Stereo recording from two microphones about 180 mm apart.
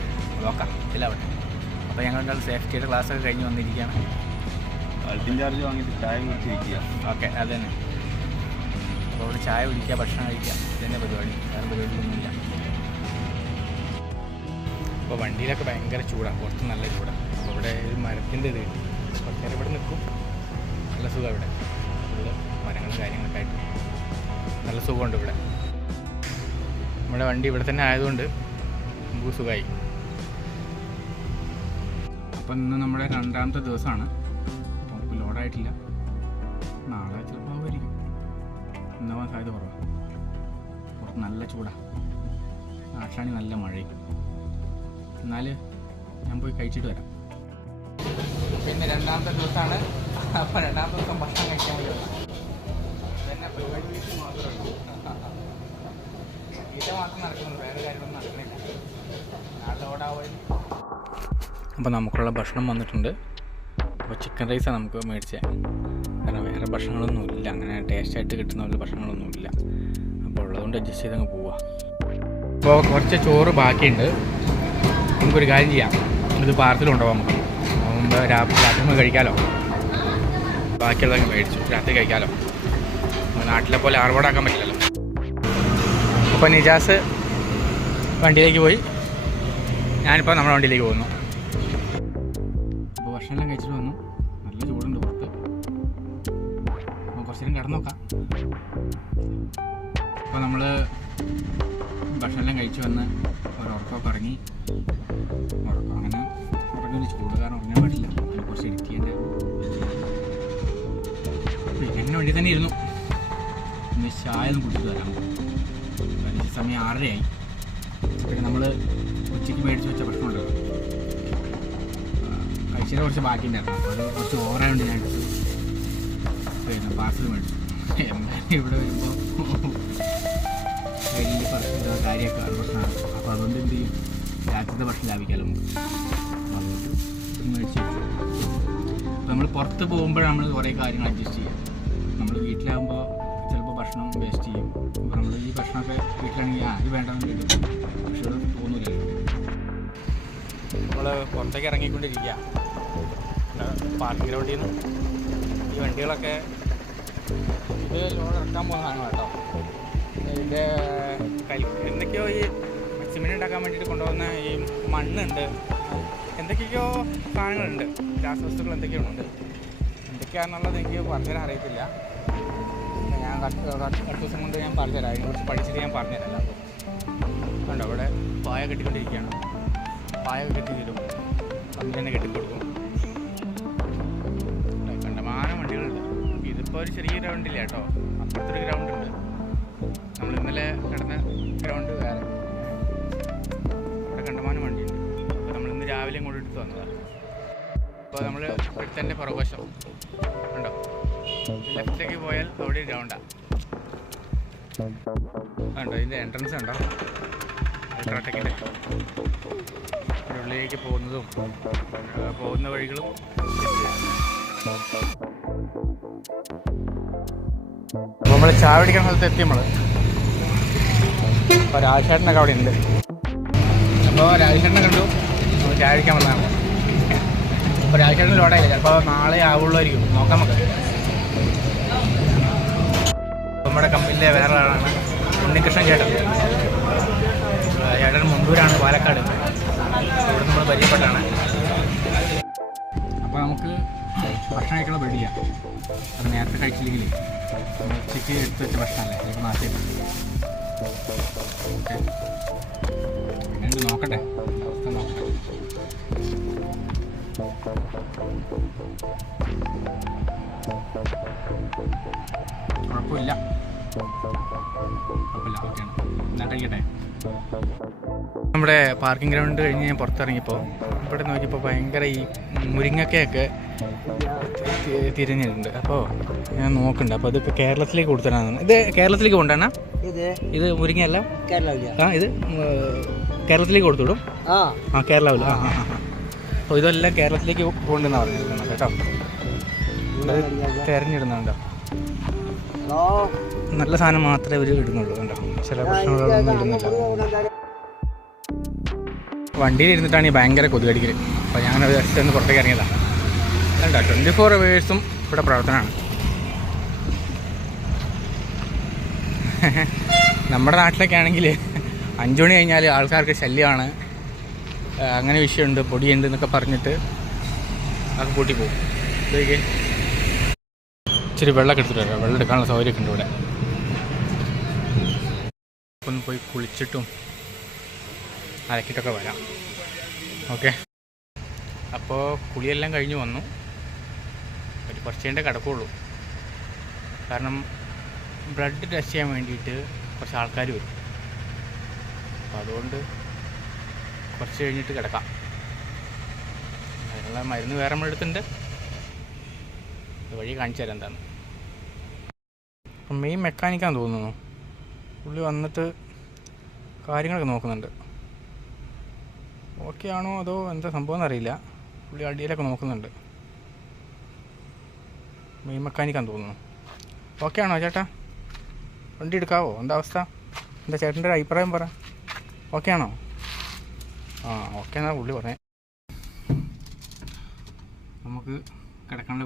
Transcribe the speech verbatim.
നോക്കാം എല്ലാവരും. അപ്പോൾ ഞങ്ങൾ എന്തായാലും സേഫ്റ്റിയുടെ ക്ലാസ്സൊക്കെ കഴിഞ്ഞ് വന്നിരിക്കുകയാണ്. അൾട്ടിൻ ചാർജ് വാങ്ങിയിട്ട് ചായ കുടിച്ചിരിക്കുക. ഓക്കെ അത് തന്നെ. അപ്പോൾ അവിടെ ചായ കുടിക്കുക, ഭക്ഷണം കഴിക്കുക, ഇതന്നെ പരിപാടി, വേറെ പരിപാടികളൊന്നുമില്ല. അപ്പോൾ വണ്ടിയിലൊക്കെ ഭയങ്കര ചൂടാണ്, പുറത്ത് നല്ല ചൂടാണ്. അപ്പോൾ ഇവിടെ ഒരു മരത്തിൻ്റെ ഇത് കുറച്ച് നേരം ഇവിടെ നിൽക്കും, നല്ല സുഖം ഇവിടെ. ഫുള്ള് മരങ്ങളും കാര്യങ്ങളൊക്കെ ആയിട്ട് നല്ല സുഖമുണ്ട് ഇവിടെ. നമ്മുടെ വണ്ടി ഇവിടെ തന്നെ ആയതുകൊണ്ട് നമുക്ക് സുഖമായി. അപ്പം ഇന്ന് നമ്മുടെ രണ്ടാമത്തെ ദിവസമാണ്. അപ്പോൾ നമുക്ക് ലോഡായിട്ടില്ല, നാളെ ചിലപ്പോൾ ആവുമായിരിക്കും. ഇന്നാവാൻ സാധ്യത കുറവാണ്. പുറത്ത് നല്ല ചൂടാണ്, നാട്ടിലാണെങ്കിൽ നല്ല മഴയും. എന്നാൽ ഞാൻ പോയി കഴിച്ചിട്ട് വരാം. പിന്നെ രണ്ടാമത്തെ ദിവസമാണ്. അപ്പോൾ രണ്ടാമത്തെ ദിവസം ഭക്ഷണം കഴിക്കാൻ പറ്റില്ല. പിന്നെ പരിപാടി വീട്ടിൽ മാത്രമേ വീട്ട മാത്രം നടക്കുന്നത്, വേറെ കാര്യമൊന്നും നടക്കുന്നില്ല. നാളെ ലോഡാവുകയും. അപ്പോൾ നമുക്കുള്ള ഭക്ഷണം വന്നിട്ടുണ്ട്. അപ്പോൾ ചിക്കൻ റൈസാണ് നമുക്ക് മേടിച്ചത്. കാരണം വേറെ ഭക്ഷണങ്ങളൊന്നും ഇല്ല, അങ്ങനെ ടേസ്റ്റായിട്ട് കിട്ടുന്ന പോലെ ഭക്ഷണങ്ങളൊന്നും ഇല്ല. അപ്പോൾ ഉള്ളതുകൊണ്ട് അഡ്ജസ്റ്റ് ചെയ്തങ്ങ് പോവാം. അപ്പോൾ കുറച്ച് ചോറ് ബാക്കിയുണ്ട്. നമുക്കൊരു കാര്യം ചെയ്യാം, ഇത് പാർസൽ കൊണ്ടുപോകാം. നമുക്ക് മുമ്പ് രാത്രി നമുക്ക് കഴിക്കാമല്ലോ. ബാക്കിയുള്ളതൊക്കെ മേടിച്ചു, രാത്രി കഴിക്കാമല്ലോ. നാട്ടിലെ പോലെ ആർഭാടാക്കാൻ പറ്റില്ലല്ലോ. അപ്പോൾ നിജാസ് വണ്ടിയിലേക്ക് പോയി, ഞാനിപ്പോൾ നമ്മുടെ വണ്ടിയിലേക്ക് പോകുന്നു. അപ്പോൾ ഭക്ഷണമെല്ലാം കഴിച്ചിട്ട് വന്നു. നല്ല ചൂടുണ്ട് പുറത്ത്. അപ്പോൾ കുറച്ച് നേരം കിടന്നു നോക്കാം. അപ്പോൾ നമ്മൾ ഭക്ഷണമെല്ലാം കഴിച്ച് വന്ന് ഒരു ഉറക്കമൊക്കെ ഇറങ്ങി. ഉറക്കം അങ്ങനെ ഉറങ്ങൊരു ചൂട് കാരണം ഉറങ്ങാൻ പാടില്ല, പിന്നെ കുറച്ച് എഡിറ്റ് ചെയ്യേണ്ടായിരുന്നു. പിന്നെ അങ്ങനെ വണ്ടി തന്നെ ഇരുന്നു. പിന്നെ ചായ ഒന്നും കുടിച്ചിട്ട് വരാം. സമയം ആറരയായി. പിന്നെ നമ്മൾ ഉച്ചയ്ക്ക് മേടിച്ച് വെച്ച ഭക്ഷണം ഉണ്ടല്ലോ, കഴിച്ചിട്ട് കുറച്ച് ബാക്കി ഉണ്ടായിരുന്നു. അപ്പോൾ അത് കുറച്ച് ഓവറായതുകൊണ്ട് ഞാൻ എടുത്തു പിന്നെ പാർസൽ മേടിച്ചു. എന്തായാലും ഇവിടെ വരുമ്പോൾ വലിയ പ്രശ്നം കാര്യമൊക്കെ പ്രശ്നമാണ്. അപ്പോൾ അതുകൊണ്ട് എന്ത് ചെയ്യും, രാത്രിത്തെ ഭക്ഷണം ലാഭിക്കാമല്ലോ നമുക്ക്. അതുകൊണ്ട് മേടിച്ച് വെച്ചു. അപ്പോൾ നമ്മൾ പുറത്ത് പോകുമ്പോഴാണ് നമ്മൾ കുറേ കാര്യങ്ങൾ അഡ്ജസ്റ്റ് ചെയ്യുക. നമ്മൾ വീട്ടിലാകുമ്പോൾ ചിലപ്പോൾ ഭക്ഷണം വേസ്റ്റ് ചെയ്യും. അപ്പോൾ നമ്മൾ ഈ ഭക്ഷണമൊക്കെ വീട്ടിലാണെങ്കിൽ ആ അത് വേണ്ടെന്ന് കിട്ടും, പക്ഷെ ഇവിടെ തോന്നില്ലല്ലോ. നമ്മൾ പുറത്തേക്ക് ഇറങ്ങിക്കൊണ്ടിരിക്കുക. പാർക്കിംഗ് ഗ്രൗണ്ടിൽ നിന്ന് ഈ വണ്ടികളൊക്കെ ഇത് ലോഡ് ഇറക്കാൻ പോകുന്നതാണ് കേട്ടോ. ഇതിൻ്റെ കൈ എന്തൊക്കെയോ ഈ സിമെൻറ്റ് ഉണ്ടാക്കാൻ വേണ്ടിയിട്ട് കൊണ്ടുപോകുന്ന ഈ മണ്ണുണ്ട്, എന്തൊക്കെയോ സാധനങ്ങളുണ്ട്, രാസവസ്തുക്കൾ എന്തൊക്കെയോ ഉണ്ട്. എന്തൊക്കെയാണെന്നുള്ളത് എനിക്ക് പറഞ്ഞുതരാൻ അറിയത്തില്ല. ഞാൻ അടുത്ത ദിവസം കൊണ്ട് ഞാൻ പറഞ്ഞുതരാം, അതിനെക്കുറിച്ച് പഠിച്ചിട്ട് ഞാൻ പറഞ്ഞുതരാം. എല്ലാവർക്കും കണ്ടോ ഇവിടെ പായ കെട്ടിക്കൊണ്ടിരിക്കുകയാണ്. പായ കെട്ടി തരും, അതിൽ തന്നെ കെട്ടിക്കൊടുക്കും. കണ്ടമാനം വണ്ടികളുണ്ട്. ഇതിപ്പോൾ ഒരു ചെറിയ ഗ്രൗണ്ടില്ല കേട്ടോ, അപ്പുറത്തൊരു ഗ്രൗണ്ട് ഉണ്ട്. നമ്മൾ ഇന്നലെ കിടന്ന ഗ്രൗണ്ട് വേറെ. ഇവിടെ കണ്ടമാനം വണ്ടിയുണ്ട്. അപ്പോൾ നമ്മളിന്ന് രാവിലെ ഇങ്ങോട്ട് എടുത്ത് വന്നതാണ്. അപ്പോൾ നമ്മൾ ഇവിടുത്തെ പുറകുവശം ഉണ്ടോ, ലെഫ്റ്റിലേക്ക് പോയാൽ അവിടെ ഗ്രൗണ്ടാണ് ഉണ്ടോ, ഇതിൻ്റെ എൻട്രൻസ് ഉണ്ടോ അൾട്രാടെക്കിൻ്റെ. ഉള്ളിലേക്ക് പോകുന്നതും പോകുന്ന വഴികളും അപ്പോൾ നമ്മൾ ചായ പിടിക്കുന്ന സ്ഥലത്ത് എത്തി നമ്മൾ. അപ്പോൾ രാജേട്ടനൊക്കെ അവിടെ ഉണ്ട്. അപ്പോൾ രാജേട്ടനെ കണ്ടു, നമ്മൾ ചായ പിടിക്കാൻ വന്നതാണ്. അപ്പോൾ രാജേട്ടന് ലോഡായില്ല, ചിലപ്പോൾ നാളെ ആവുള്ളായിരിക്കും, നോക്കാം നമുക്ക്. നമ്മുടെ കമ്പനിയിലെ വേറെ ആളാണ് ഉണ്ണികൃഷ്ണൻ ചേട്ടൻ. ചേട്ടൻ മുണ്ടൂരാണ്, പാലക്കാട്. ഇവിടെ നമ്മൾ പരിചയപ്പെട്ടാണ്. അപ്പോൾ നമുക്ക് ഭക്ഷണം കഴിക്കണം റെഡി ചെയ്യാം. അത് നേരത്തെ കഴിച്ചില്ലെങ്കിൽ ഉച്ചയ്ക്ക് എടുത്ത് വെച്ച ഭക്ഷണമല്ലേ, ചിലപ്പോൾ നാട്ടിൽ. ഓക്കെ, എങ്ങനെയുണ്ട് നോക്കട്ടെ, അവസ്ഥ നോക്കട്ടെ. കുഴപ്പമില്ല കുഴപ്പമില്ല ഓക്കെയാണ്. ഞാൻ കഴിക്കട്ടെ. നമ്മുടെ പാർക്കിംഗ് ഗ്രൗണ്ട് കഴിഞ്ഞ് ഞാൻ പുറത്തിറങ്ങിയപ്പോൾ ഇവിടെ നോക്കിയപ്പോൾ ഭയങ്കര ഈ മുരിങ്ങക്കയൊക്കെ തിരിഞ്ഞിട്ടുണ്ട്. അപ്പോൾ ഞാൻ നോക്കുന്നുണ്ട്. അപ്പോൾ അതൊക്കെ കേരളത്തിലേക്ക് കൊടുത്തിട്ടാണ്. ഇത് കേരളത്തിലേക്ക് കൊണ്ടാണ് ഇത് മുരിങ്ങയല്ല, ആ ഇത് കേരളത്തിലേക്ക് കൊടുത്തുവിടും. ആ കേരളവില്ല. ആ ആ ആ അപ്പോൾ ഇതെല്ലാം കേരളത്തിലേക്ക് കൊണ്ടുവന്നാണ് പറഞ്ഞിരുന്നത് കേട്ടോ. തിരഞ്ഞിടുന്നുണ്ടോ, നല്ല സാധനം മാത്രമേ അവർ ഇടുന്നുള്ളൂ കണ്ടോ, ചില പ്രശ്നങ്ങളൊന്നും ഇടുന്നില്ല. വണ്ടിയിൽ ഇരുന്നിട്ടാണ് ഈ ഭയങ്കര കൊതുകടിക്കൽ. അപ്പോൾ ഞാനത് ജസ്റ്റ് ഒന്ന് പുറത്തേക്ക് ഇറങ്ങിയതാണ്. കണ്ടോ, ട്വൻറ്റി ഫോർ അവേഴ്സും ഇവിടെ പ്രവർത്തനമാണ്. നമ്മുടെ നാട്ടിലൊക്കെ ആണെങ്കിൽ അഞ്ചു മണി കഴിഞ്ഞാൽ ആൾക്കാർക്ക് ശല്യമാണ്, അങ്ങനെ വിഷയമുണ്ട്, പൊടിയുണ്ട് എന്നൊക്കെ പറഞ്ഞിട്ട് അതൊക്കെ കൂട്ടി പോകും. ഇതൊക്കെ ഇച്ചിരി വെള്ളമൊക്കെ എടുത്തിട്ട് വരാം, വെള്ളം എടുക്കാനുള്ള സൗകര്യമൊക്കെ ഉണ്ട് ഇവിടെ. ഒന്ന് പോയി കുളിച്ചിട്ടും അലക്കിയിട്ടൊക്കെ വരാം. ഓക്കെ, അപ്പോൾ കുളിയെല്ലാം കഴിഞ്ഞ് വന്നു. ഒരു കുറച്ച് കഴിഞ്ഞേ കിടക്കുള്ളൂ. കാരണം ബ്ലഡ് ടെസ്റ്റ് ചെയ്യാൻ വേണ്ടിയിട്ട് കുറച്ച് ആൾക്കാർ വരും. അപ്പോൾ അതുകൊണ്ട് കുറച്ച് കഴിഞ്ഞിട്ട് കിടക്കാം. അതിനുള്ള മരുന്ന് വേറെ നമ്മളെടുത്തിട്ടുണ്ട്, വഴി കാണിച്ചു തരാം എന്താണ്. അപ്പം മെയിൻ മെക്കാനിക്കാന്ന് തോന്നുന്നു. പുള്ളി വന്നിട്ട് കാര്യങ്ങളൊക്കെ നോക്കുന്നുണ്ട്. ഓക്കെ ആണോ അതോ എന്താ സംഭവം എന്നറിയില്ല. പുള്ളി അടിയിലൊക്കെ നോക്കുന്നുണ്ട്. മെയിൻ മെക്കാനിക്കാന്ന് തോന്നുന്നു. ഓക്കെ ആണോ ചേട്ടാ? വണ്ടി എടുക്കാവോ? എന്താ അവസ്ഥ? എന്താ ചേട്ടൻ്റെ ഒരു അഭിപ്രായം പറ. ഓക്കെ ആണോ? ആ ഓക്കെ എന്നാ പുള്ളി പറഞ്ഞേ. നമുക്ക് കിടക്കാനുള്ള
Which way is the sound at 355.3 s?
Centre (ahead or behind).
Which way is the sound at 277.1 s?
35° left (ahead or behind).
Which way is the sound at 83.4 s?
Centre (ahead or behind).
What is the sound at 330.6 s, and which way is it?
A man's voice, 5° left (ahead or behind).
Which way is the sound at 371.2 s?
15° left (ahead or behind).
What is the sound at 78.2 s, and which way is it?
Speech, 5° right (ahead or behind).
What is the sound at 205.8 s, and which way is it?
Speech, 15° left (ahead or behind).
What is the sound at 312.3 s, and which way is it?
Speech, 15° left (ahead or behind).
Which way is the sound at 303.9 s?
20° left (ahead or behind).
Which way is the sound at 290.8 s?
10° right (ahead or behind).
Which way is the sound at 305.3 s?
10° left (ahead or behind).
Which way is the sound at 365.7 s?
Centre (ahead or behind).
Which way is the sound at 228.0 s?
20° left (ahead or behind).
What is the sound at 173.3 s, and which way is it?
Speech, 20° left (ahead or behind).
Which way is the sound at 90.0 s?
5° left (ahead or behind).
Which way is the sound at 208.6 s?
30° left (ahead or behind).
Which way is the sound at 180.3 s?
20° left (ahead or behind).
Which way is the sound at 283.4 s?
45° left (ahead or behind).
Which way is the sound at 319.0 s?
65° left (ahead or behind).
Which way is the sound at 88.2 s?
25° left (ahead or behind).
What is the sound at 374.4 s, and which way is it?
Speech, 5° right (ahead or behind).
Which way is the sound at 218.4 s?
15° left (ahead or behind).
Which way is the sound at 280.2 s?
40° left (ahead or behind).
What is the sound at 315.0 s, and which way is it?
Speech, 25° left (ahead or behind).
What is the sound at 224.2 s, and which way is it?
Speech, 25° left (ahead or behind).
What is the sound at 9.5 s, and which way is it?
Speech, 15° right (ahead or behind).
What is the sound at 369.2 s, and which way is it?
Speech, 5° left (ahead or behind).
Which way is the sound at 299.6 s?
15° left (ahead or behind).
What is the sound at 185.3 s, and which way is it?
Music, 5° left (ahead or behind).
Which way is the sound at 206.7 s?
35° left (ahead or behind).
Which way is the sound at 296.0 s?
Centre (ahead or behind).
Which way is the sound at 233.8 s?
15° right (ahead or behind).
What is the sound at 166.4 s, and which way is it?
Speech, 5° left (ahead or behind).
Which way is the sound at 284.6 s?
40° left (ahead or behind).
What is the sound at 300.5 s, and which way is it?
A man's voice, 25° left (ahead or behind).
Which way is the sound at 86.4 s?
15° left (ahead or behind).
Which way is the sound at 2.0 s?
10° right (ahead or behind).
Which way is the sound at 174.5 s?
35° left (ahead or behind).